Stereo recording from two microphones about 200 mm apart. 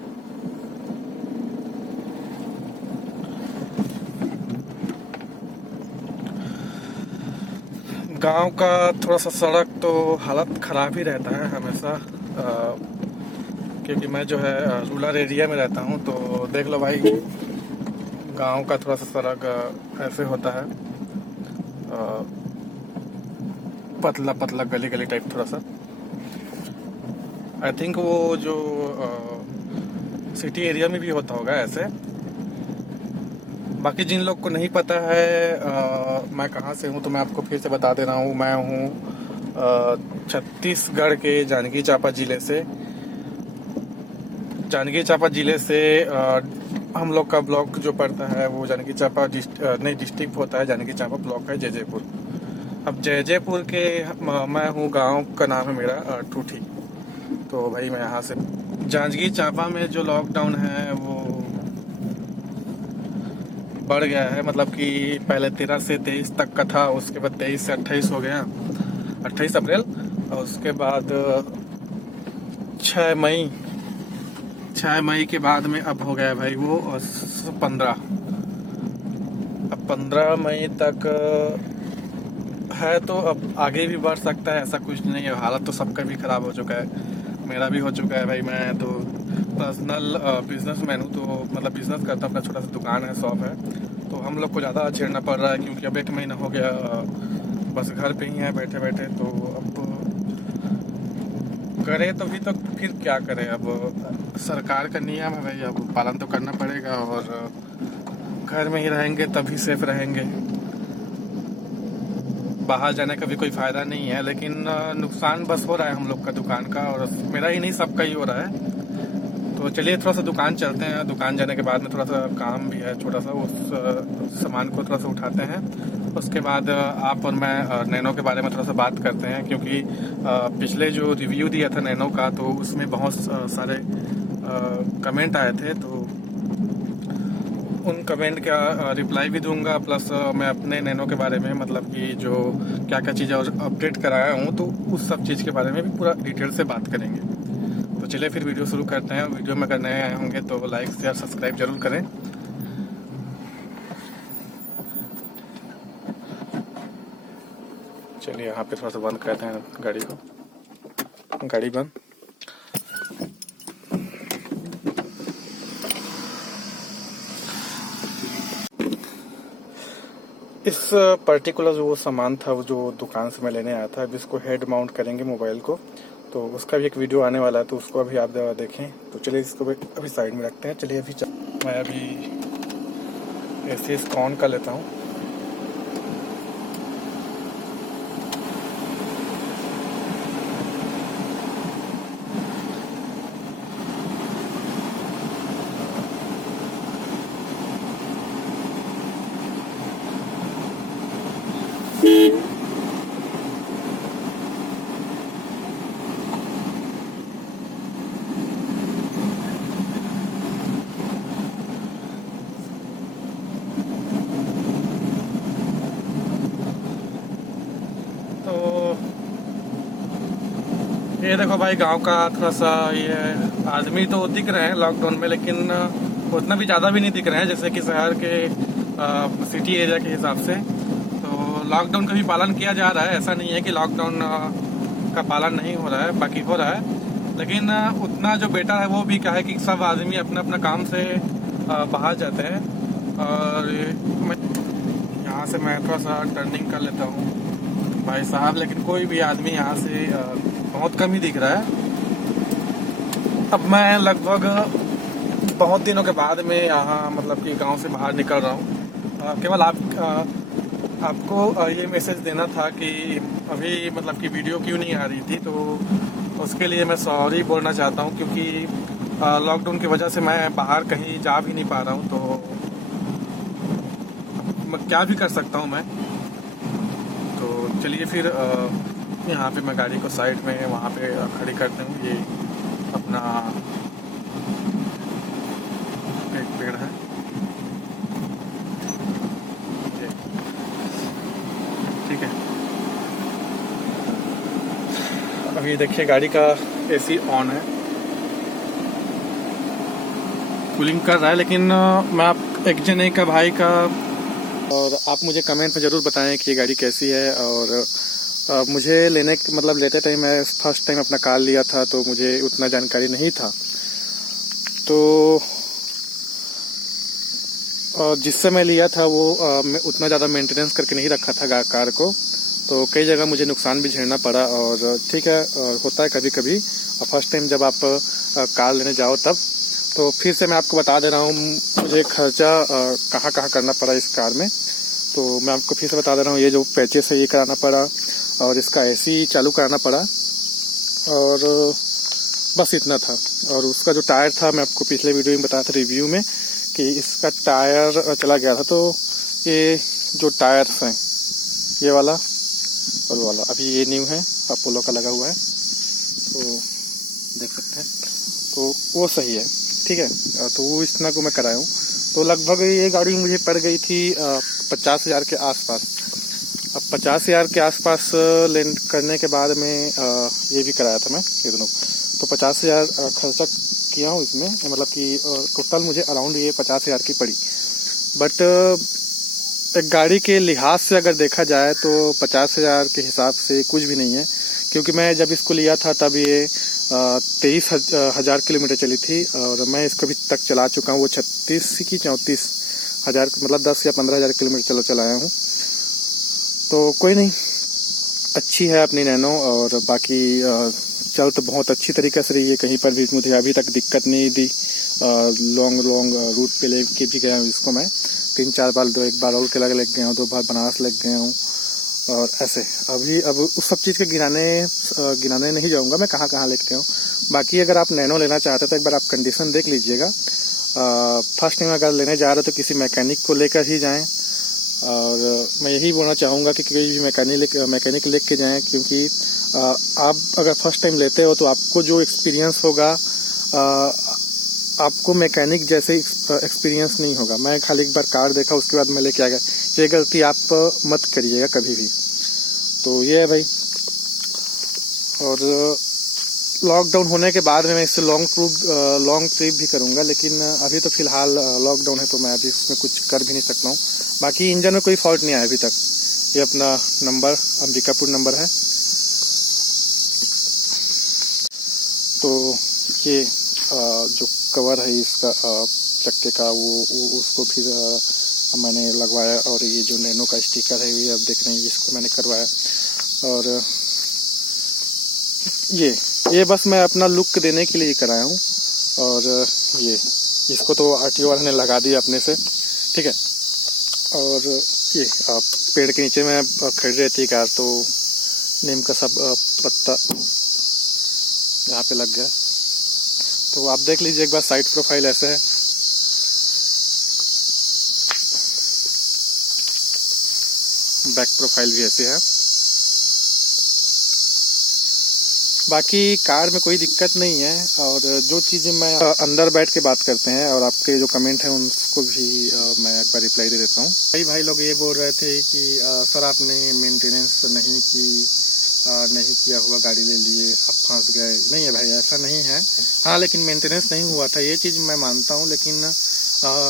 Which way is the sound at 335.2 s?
10° left (ahead or behind).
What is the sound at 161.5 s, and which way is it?
Speech, 5° left (ahead or behind).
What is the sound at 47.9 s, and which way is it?
Speech, 10° right (ahead or behind).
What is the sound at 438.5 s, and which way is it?
Cricket, 10° left (ahead or behind).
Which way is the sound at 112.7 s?
Centre (ahead or behind).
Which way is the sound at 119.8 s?
5° left (ahead or behind).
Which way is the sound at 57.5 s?
15° right (ahead or behind).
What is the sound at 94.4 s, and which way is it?
Speech, 10° left (ahead or behind).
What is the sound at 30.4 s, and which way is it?
Speech, 5° right (ahead or behind).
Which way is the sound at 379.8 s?
Centre (ahead or behind).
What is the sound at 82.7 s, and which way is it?
Speech, 10° left (ahead or behind).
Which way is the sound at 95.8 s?
5° left (ahead or behind).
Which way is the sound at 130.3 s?
5° left (ahead or behind).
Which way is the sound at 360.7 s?
5° left (ahead or behind).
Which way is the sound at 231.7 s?
Centre (ahead or behind).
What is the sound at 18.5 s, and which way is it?
Speech, centre (ahead or behind).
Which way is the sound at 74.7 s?
10° left (ahead or behind).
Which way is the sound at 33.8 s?
5° right (ahead or behind).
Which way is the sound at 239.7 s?
5° left (ahead or behind).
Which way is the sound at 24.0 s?
15° right (ahead or behind).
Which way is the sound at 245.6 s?
10° right (ahead or behind).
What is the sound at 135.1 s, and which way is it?
Speech, 15° left (ahead or behind).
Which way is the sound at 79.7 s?
5° left (ahead or behind).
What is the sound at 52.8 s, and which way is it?
Speech, 5° right (ahead or behind).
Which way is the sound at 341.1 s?
25° left (ahead or behind).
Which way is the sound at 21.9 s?
5° right (ahead or behind).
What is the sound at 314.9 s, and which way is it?
Cricket, 10° left (ahead or behind).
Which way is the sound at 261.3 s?
15° right (ahead or behind).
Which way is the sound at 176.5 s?
10° left (ahead or behind).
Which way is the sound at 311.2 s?
15° left (ahead or behind).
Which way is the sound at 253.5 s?
15° right (ahead or behind).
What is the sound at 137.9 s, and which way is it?
Speech, 10° left (ahead or behind).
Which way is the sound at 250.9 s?
15° right (ahead or behind).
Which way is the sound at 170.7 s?
5° left (ahead or behind).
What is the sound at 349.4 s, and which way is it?
Cricket, 5° left (ahead or behind).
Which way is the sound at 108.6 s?
10° left (ahead or behind).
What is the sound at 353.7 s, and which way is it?
Cricket, centre (ahead or behind).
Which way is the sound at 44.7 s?
10° right (ahead or behind).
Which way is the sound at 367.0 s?
10° left (ahead or behind).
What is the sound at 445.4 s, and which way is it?
Cricket, 15° left (ahead or behind).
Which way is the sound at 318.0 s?
5° left (ahead or behind).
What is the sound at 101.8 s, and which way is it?
Speech, 5° left (ahead or behind).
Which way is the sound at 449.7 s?
15° left (ahead or behind).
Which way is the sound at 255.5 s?
15° right (ahead or behind).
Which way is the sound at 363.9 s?
Centre (ahead or behind).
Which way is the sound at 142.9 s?
Centre (ahead or behind).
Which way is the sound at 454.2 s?
10° left (ahead or behind).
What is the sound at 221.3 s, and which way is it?
Speech, centre (ahead or behind).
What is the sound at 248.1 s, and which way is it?
Speech, 15° right (ahead or behind).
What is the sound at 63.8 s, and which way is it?
Speech, centre (ahead or behind).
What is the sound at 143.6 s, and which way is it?
Speech, centre (ahead or behind).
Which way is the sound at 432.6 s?
5° left (ahead or behind).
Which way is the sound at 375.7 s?
15° left (ahead or behind).